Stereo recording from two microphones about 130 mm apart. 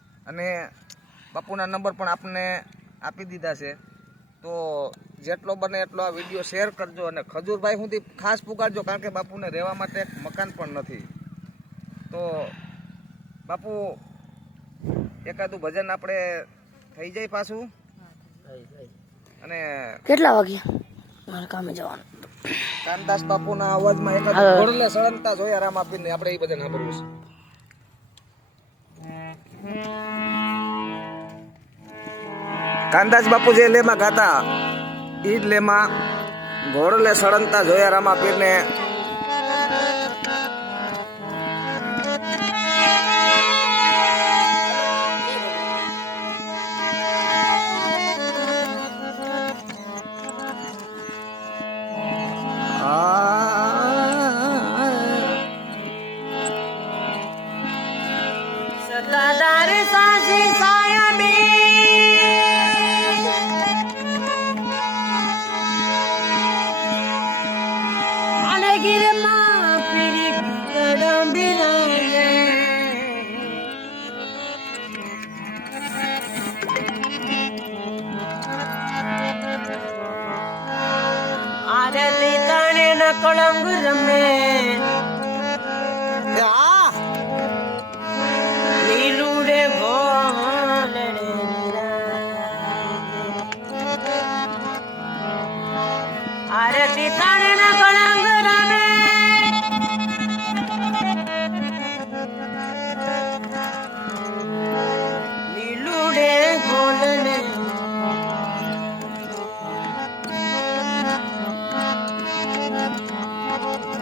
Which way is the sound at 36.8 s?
15° right (ahead or behind).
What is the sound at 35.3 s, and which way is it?
Speech, 10° right (ahead or behind).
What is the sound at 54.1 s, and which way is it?
Carnatic music, 35° right (ahead or behind).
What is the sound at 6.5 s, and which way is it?
Speech, 15° right (ahead or behind).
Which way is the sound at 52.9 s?
30° right (ahead or behind).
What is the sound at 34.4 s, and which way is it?
Music, 45° left (ahead or behind).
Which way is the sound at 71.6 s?
55° left (ahead or behind).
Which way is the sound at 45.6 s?
20° left (ahead or behind).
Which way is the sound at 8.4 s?
15° right (ahead or behind).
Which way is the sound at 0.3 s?
10° right (ahead or behind).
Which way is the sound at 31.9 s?
25° left (ahead or behind).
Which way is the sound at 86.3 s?
55° right (ahead or behind).